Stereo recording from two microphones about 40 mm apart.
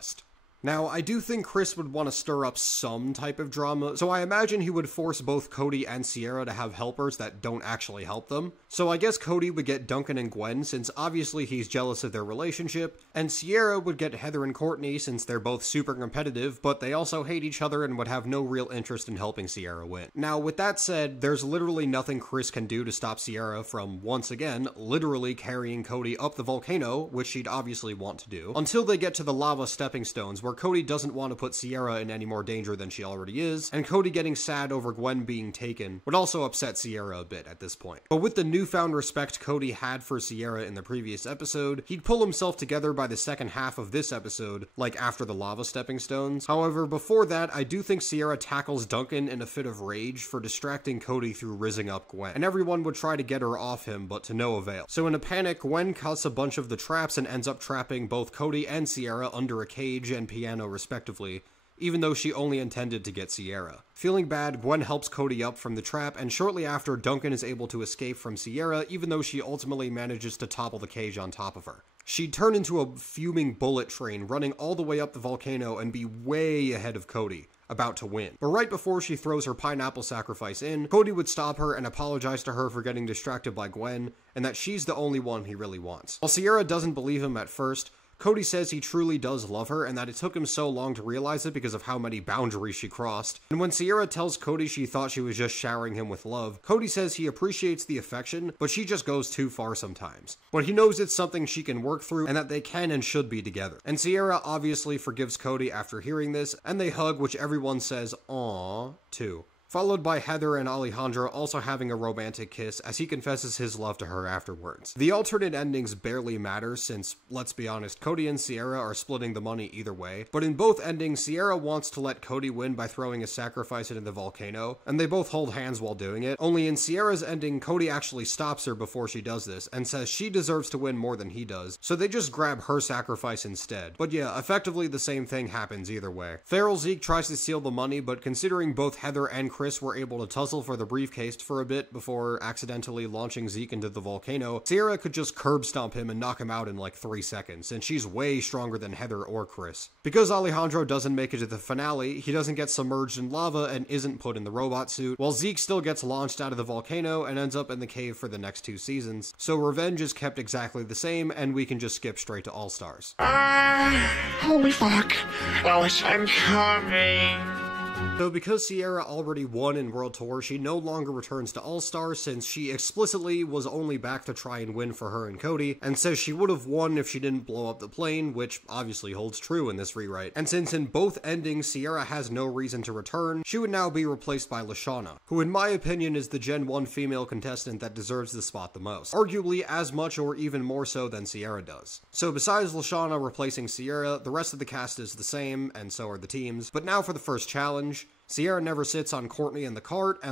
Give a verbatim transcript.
Now, I do think Chris would want to stir up some type of drama, so I imagine he would force both Cody and Sierra to have helpers that don't actually help them. So I guess Cody would get Duncan and Gwen, since obviously he's jealous of their relationship, and Sierra would get Heather and Courtney, since they're both super competitive, but they also hate each other and would have no real interest in helping Sierra win. Now, with that said, there's literally nothing Chris can do to stop Sierra from, once again, literally carrying Cody up the volcano, which she'd obviously want to do, until they get to the lava stepping stones, where Cody doesn't want to put Sierra in any more danger than she already is, and Cody getting sad over Gwen being taken would also upset Sierra a bit at this point. But with the newfound respect Cody had for Sierra in the previous episode, he'd pull himself together by the second half of this episode, like after the lava stepping stones. However, before that, I do think Sierra tackles Duncan in a fit of rage for distracting Cody through rizzing up Gwen, and everyone would try to get her off him, but to no avail. So in a panic, Gwen cuts a bunch of the traps and ends up trapping both Cody and Sierra under a cage and piano respectively, even though she only intended to get Sierra. Feeling bad, Gwen helps Cody up from the trap, and shortly after, Duncan is able to escape from Sierra, even though she ultimately manages to topple the cage on top of her. She'd turn into a fuming bullet train, running all the way up the volcano and be way ahead of Cody, about to win. But right before she throws her pineapple sacrifice in, Cody would stop her and apologize to her for getting distracted by Gwen, and that she's the only one he really wants. While Sierra doesn't believe him at first, Cody says he truly does love her, and that it took him so long to realize it because of how many boundaries she crossed. And when Sierra tells Cody she thought she was just showering him with love, Cody says he appreciates the affection, but she just goes too far sometimes. But he knows it's something she can work through, and that they can and should be together. And Sierra obviously forgives Cody after hearing this, and they hug, which everyone says "aww" to. Followed by Heather and Alejandra also having a romantic kiss as he confesses his love to her afterwards. The alternate endings barely matter since, let's be honest, Cody and Sierra are splitting the money either way, but in both endings, Sierra wants to let Cody win by throwing a sacrifice into the volcano, and they both hold hands while doing it, only in Sierra's ending, Cody actually stops her before she does this, and says she deserves to win more than he does, so they just grab her sacrifice instead. But yeah, effectively the same thing happens either way. Feral Zeke tries to steal the money, but considering both Heather and Chris Chris were able to tussle for the briefcase for a bit before accidentally launching Zeke into the volcano, Sierra could just curb stomp him and knock him out in like three seconds, and she's way stronger than Heather or Chris. Because Alejandro doesn't make it to the finale, he doesn't get submerged in lava and isn't put in the robot suit, while Zeke still gets launched out of the volcano and ends up in the cave for the next two seasons. So Revenge is kept exactly the same, and we can just skip straight to All Stars. Ah, uh, holy fuck. Alice, I'm coming. So because Sierra already won in World Tour, she no longer returns to All-Star since she explicitly was only back to try and win for her and Cody, and says she would have won if she didn't blow up the plane, which obviously holds true in this rewrite. And since in both endings Sierra has no reason to return, she would now be replaced by Lashana, who in my opinion is the Gen one female contestant that deserves the spot the most, arguably as much or even more so than Sierra does. So besides Lashana replacing Sierra, the rest of the cast is the same, and so are the teams, but now for the first challenge. Sierra never sits on Courtney in the cart, and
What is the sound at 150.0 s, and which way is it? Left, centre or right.
Speech, centre.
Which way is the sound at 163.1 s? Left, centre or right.
Centre.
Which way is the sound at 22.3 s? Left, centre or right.
Centre.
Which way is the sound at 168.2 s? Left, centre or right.
Centre.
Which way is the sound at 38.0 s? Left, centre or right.
Centre.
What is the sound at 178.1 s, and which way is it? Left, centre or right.
Speech, centre.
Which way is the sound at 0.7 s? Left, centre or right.
Centre.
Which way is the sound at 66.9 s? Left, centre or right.
Centre.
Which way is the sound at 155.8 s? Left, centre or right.
Centre.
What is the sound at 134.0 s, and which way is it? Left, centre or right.
Speech, centre.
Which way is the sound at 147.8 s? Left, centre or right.
Centre.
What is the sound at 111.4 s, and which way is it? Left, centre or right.
Speech, centre.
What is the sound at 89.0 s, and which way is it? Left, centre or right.
Speech, centre.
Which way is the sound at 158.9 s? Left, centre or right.
Centre.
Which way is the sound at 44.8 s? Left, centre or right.
Centre.